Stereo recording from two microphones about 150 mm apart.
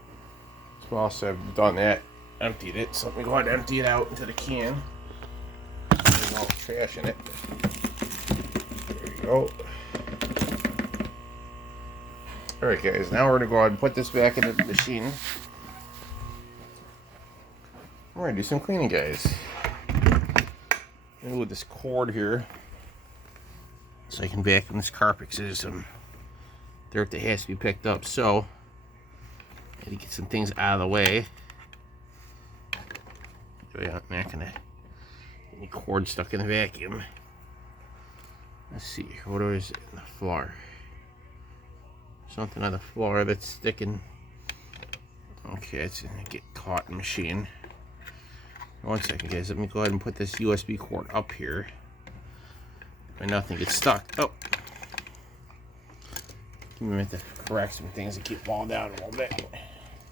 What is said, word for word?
So also I've done that, emptied it. So let me go ahead and empty it out into the can. There's all trash in it. There you go. Alright guys, now we're going to go ahead and put this back into the machine. We're going to do some cleaning, guys. With this cord here, so I can vacuum this carpet because there's some dirt that has to be picked up. So I had to get some things out of the way. So yeah, I'm not gonna get any cord stuck in the vacuum. Let's see, what is it on the floor? Something on the floor that's sticking. Okay, it's gonna get caught in the machine. One second, guys. Let me go ahead and put this U S B cord up here, and nothing gets stuck. Oh, give me a minute to correct some things that keep falling down a little bit.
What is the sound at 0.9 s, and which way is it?
Speech, 5° left (ahead or behind).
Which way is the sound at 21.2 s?
5° left (ahead or behind).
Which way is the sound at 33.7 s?
20° right (ahead or behind).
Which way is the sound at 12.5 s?
10° right (ahead or behind).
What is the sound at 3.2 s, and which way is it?
Speech, 15° right (ahead or behind).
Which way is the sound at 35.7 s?
35° right (ahead or behind).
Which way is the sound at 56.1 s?
90° left.